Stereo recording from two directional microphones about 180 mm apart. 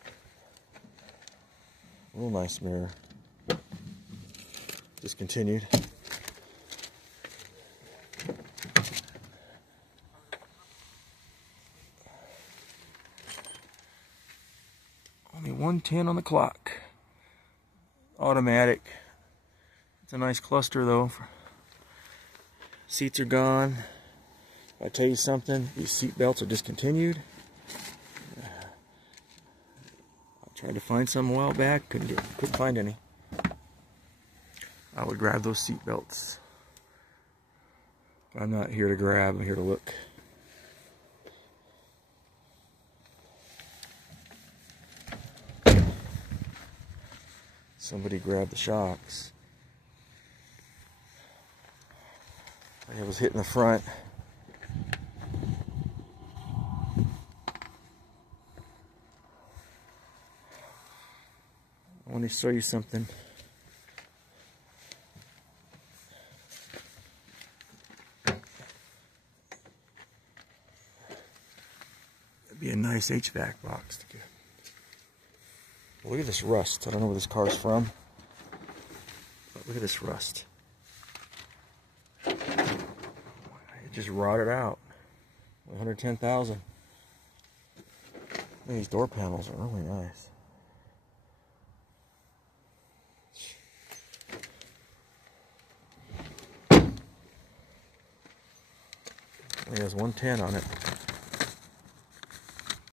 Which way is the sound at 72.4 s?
15° right (ahead or behind).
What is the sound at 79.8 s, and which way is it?
Speech, 15° right (ahead or behind).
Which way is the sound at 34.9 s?
20° right (ahead or behind).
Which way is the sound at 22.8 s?
40° right (ahead or behind).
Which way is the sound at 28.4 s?
25° right (ahead or behind).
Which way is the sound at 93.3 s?
25° right (ahead or behind).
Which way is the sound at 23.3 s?
25° right (ahead or behind).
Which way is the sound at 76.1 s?
35° right (ahead or behind).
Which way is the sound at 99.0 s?
60° left (ahead or behind).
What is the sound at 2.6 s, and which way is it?
Speech, 30° right (ahead or behind).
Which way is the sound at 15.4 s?
10° left (ahead or behind).